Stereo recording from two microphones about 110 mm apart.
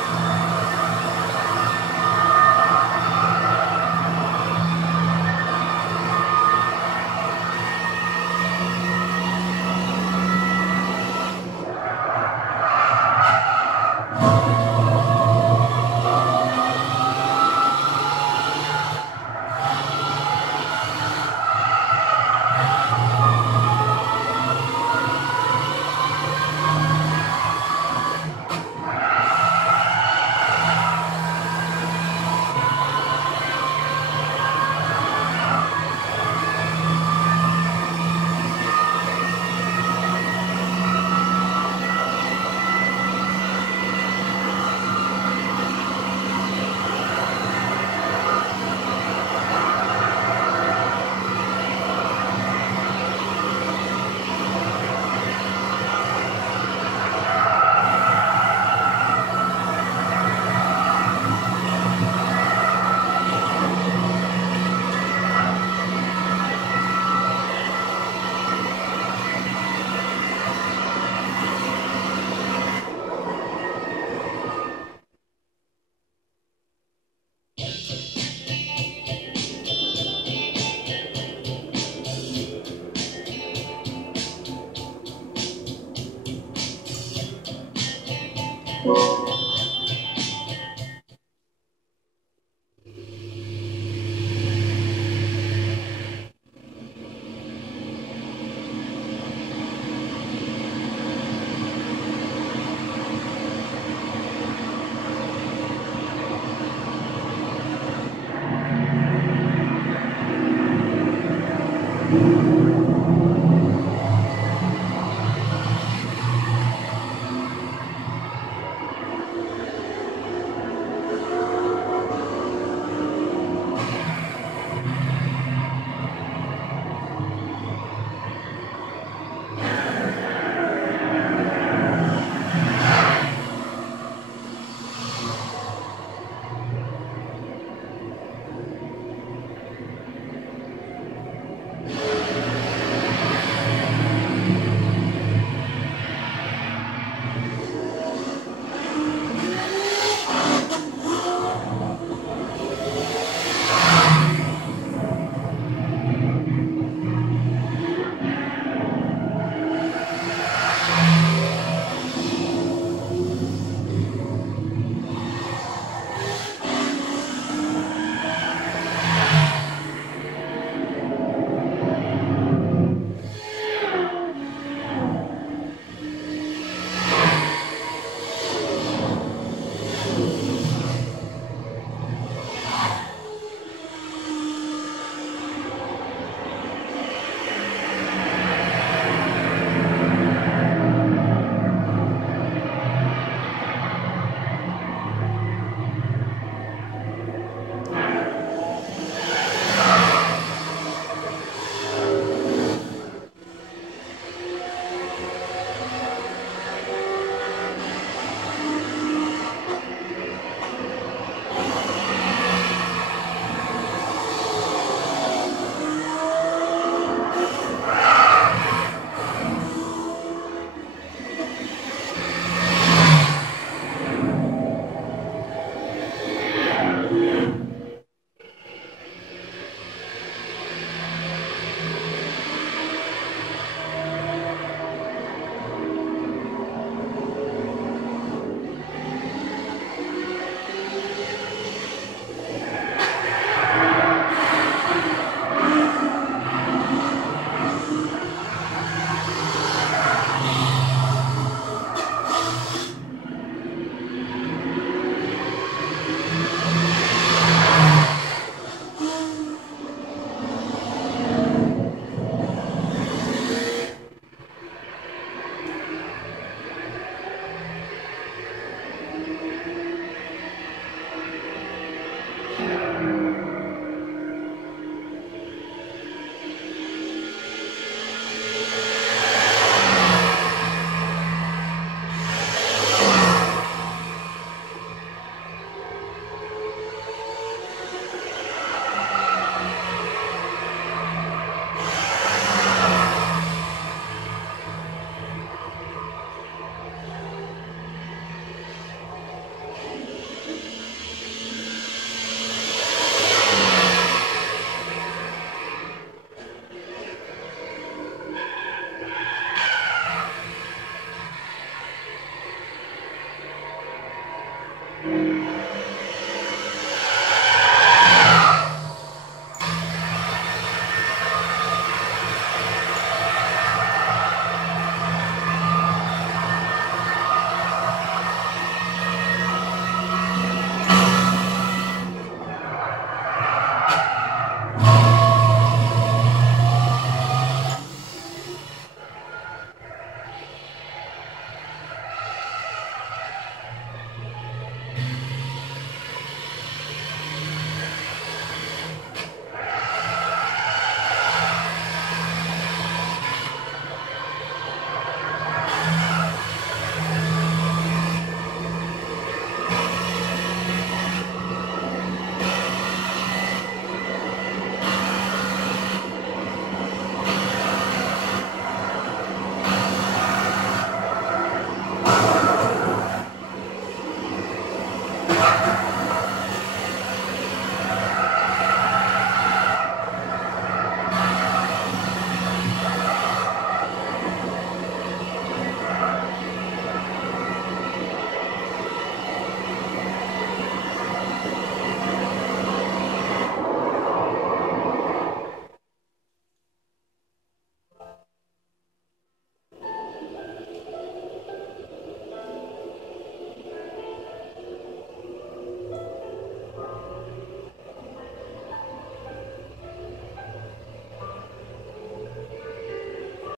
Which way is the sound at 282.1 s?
50° left (ahead or behind).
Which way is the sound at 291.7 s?
55° left (ahead or behind).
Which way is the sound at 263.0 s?
55° left (ahead or behind).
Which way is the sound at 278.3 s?
50° left (ahead or behind).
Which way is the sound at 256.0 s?
50° left (ahead or behind).